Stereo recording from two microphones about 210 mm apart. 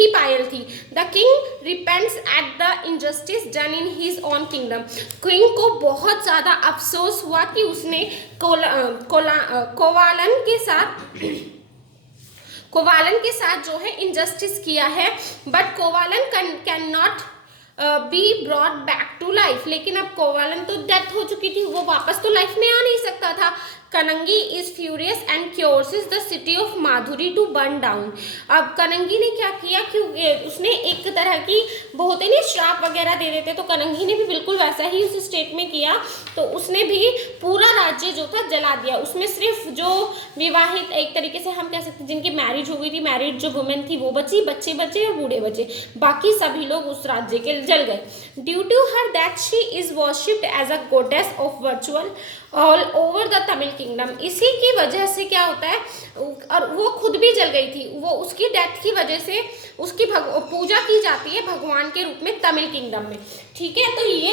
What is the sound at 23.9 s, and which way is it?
A woman's voice, 45° right (ahead or behind).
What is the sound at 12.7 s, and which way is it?
A woman's voice, 45° right (ahead or behind).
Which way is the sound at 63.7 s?
25° right (ahead or behind).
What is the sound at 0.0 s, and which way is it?
A woman's voice, 40° right (ahead or behind).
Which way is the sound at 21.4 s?
35° right (ahead or behind).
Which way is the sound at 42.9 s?
30° right (ahead or behind).